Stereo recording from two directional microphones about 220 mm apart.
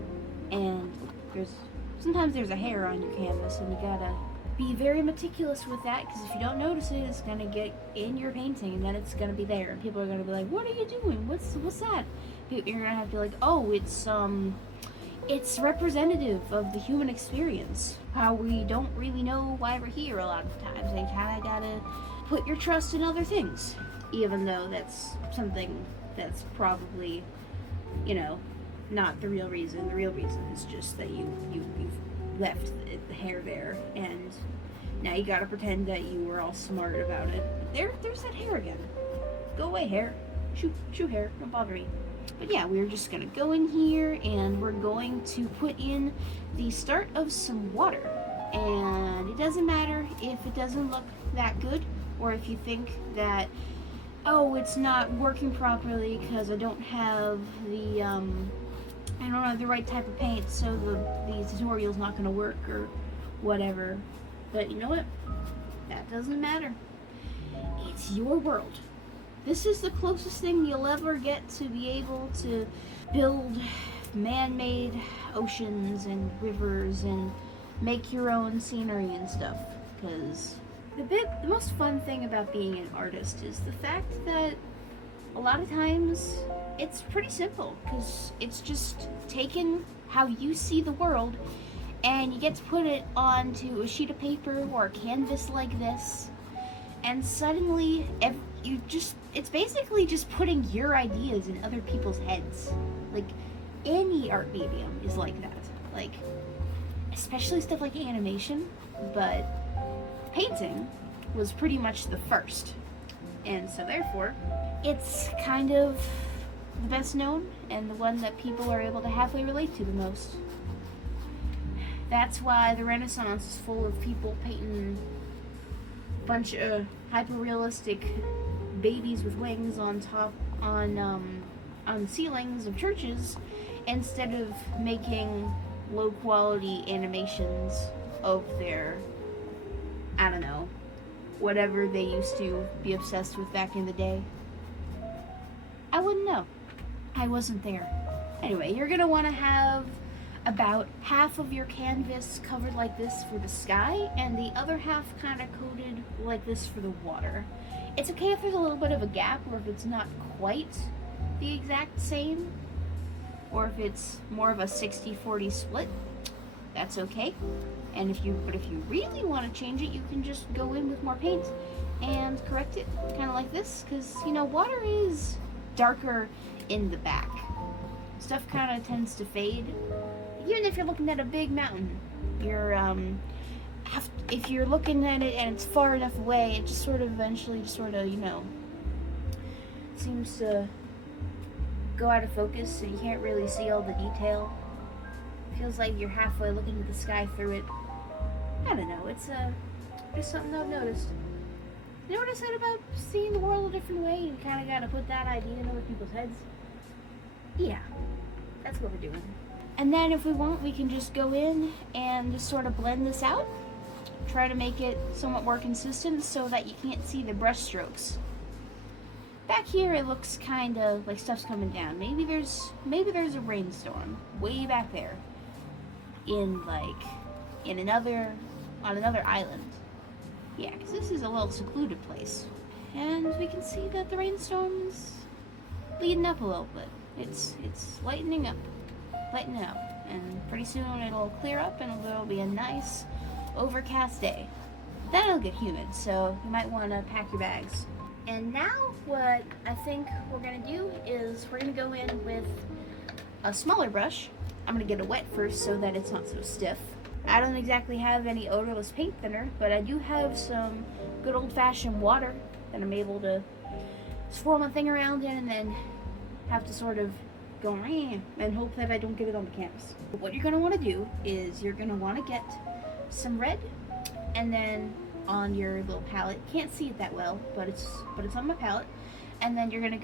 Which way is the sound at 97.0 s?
30° right (ahead or behind).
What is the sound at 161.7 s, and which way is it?
A woman's voice, 35° right (ahead or behind).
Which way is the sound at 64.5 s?
30° right (ahead or behind).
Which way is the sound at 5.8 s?
25° right (ahead or behind).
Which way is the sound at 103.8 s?
30° right (ahead or behind).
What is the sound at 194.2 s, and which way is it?
A woman's voice, 35° right (ahead or behind).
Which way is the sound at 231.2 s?
30° right (ahead or behind).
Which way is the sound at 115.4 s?
25° right (ahead or behind).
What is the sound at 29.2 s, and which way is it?
A woman's voice, 35° right (ahead or behind).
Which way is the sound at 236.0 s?
25° right (ahead or behind).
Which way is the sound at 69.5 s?
25° right (ahead or behind).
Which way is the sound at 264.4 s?
30° right (ahead or behind).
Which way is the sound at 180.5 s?
40° right (ahead or behind).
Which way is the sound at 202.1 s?
40° right (ahead or behind).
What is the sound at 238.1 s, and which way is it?
A woman's voice, 30° right (ahead or behind).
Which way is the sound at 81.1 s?
35° right (ahead or behind).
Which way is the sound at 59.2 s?
30° right (ahead or behind).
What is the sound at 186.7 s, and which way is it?
A woman's voice, 30° right (ahead or behind).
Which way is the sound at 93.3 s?
30° right (ahead or behind).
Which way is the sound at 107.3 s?
30° right (ahead or behind).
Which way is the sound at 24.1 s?
30° right (ahead or behind).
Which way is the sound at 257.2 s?
35° right (ahead or behind).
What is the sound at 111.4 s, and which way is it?
A woman's voice, 30° right (ahead or behind).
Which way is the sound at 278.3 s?
40° right (ahead or behind).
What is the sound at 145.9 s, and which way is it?
A woman's voice, 25° right (ahead or behind).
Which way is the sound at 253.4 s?
35° right (ahead or behind).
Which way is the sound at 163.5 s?
30° right (ahead or behind).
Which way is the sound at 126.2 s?
35° right (ahead or behind).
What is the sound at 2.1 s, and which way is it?
A woman's voice, 25° right (ahead or behind).